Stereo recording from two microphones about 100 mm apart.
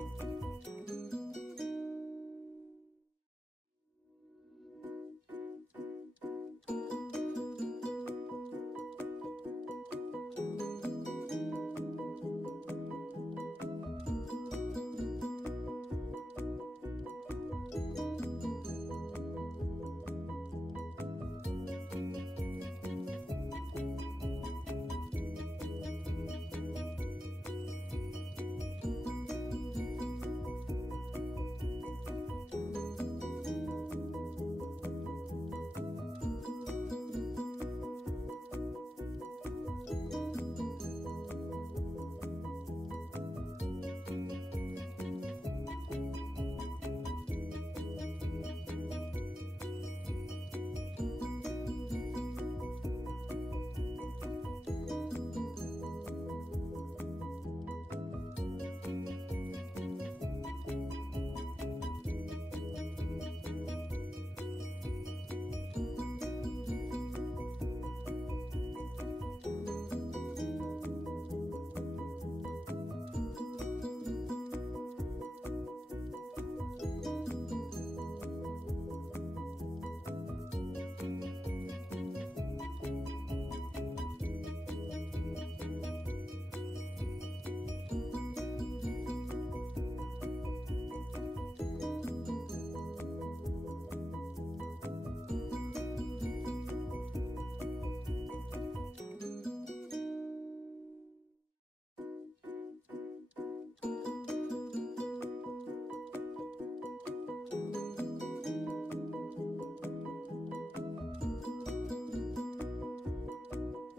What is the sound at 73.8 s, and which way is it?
Music, centre (ahead or behind).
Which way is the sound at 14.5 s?
Centre (ahead or behind).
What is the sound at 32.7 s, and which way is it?
Music, 5° left (ahead or behind).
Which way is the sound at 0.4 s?
Centre (ahead or behind).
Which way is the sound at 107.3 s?
5° left (ahead or behind).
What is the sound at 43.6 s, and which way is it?
Music, centre (ahead or behind).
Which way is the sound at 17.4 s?
5° right (ahead or behind).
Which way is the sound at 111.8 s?
Centre (ahead or behind).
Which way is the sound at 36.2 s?
Centre (ahead or behind).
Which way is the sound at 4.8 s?
15° right (ahead or behind).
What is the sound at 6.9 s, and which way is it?
Music, 5° left (ahead or behind).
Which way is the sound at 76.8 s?
Centre (ahead or behind).